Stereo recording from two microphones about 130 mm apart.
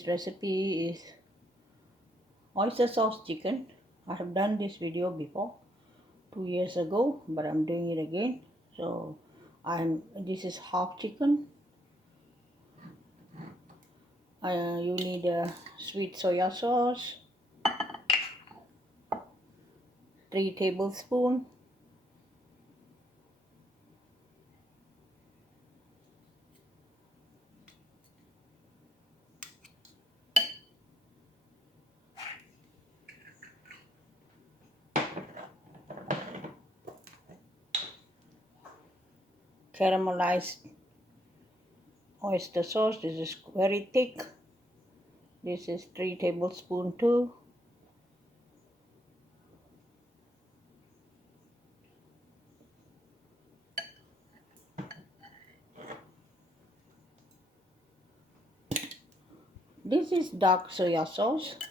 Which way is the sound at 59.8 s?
40° right (ahead or behind).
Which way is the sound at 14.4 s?
35° right (ahead or behind).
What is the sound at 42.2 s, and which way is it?
Speech, 25° right (ahead or behind).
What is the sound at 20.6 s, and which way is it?
Speech, 30° right (ahead or behind).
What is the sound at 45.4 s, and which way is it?
Speech, 25° right (ahead or behind).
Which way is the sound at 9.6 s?
35° right (ahead or behind).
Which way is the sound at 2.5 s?
45° right (ahead or behind).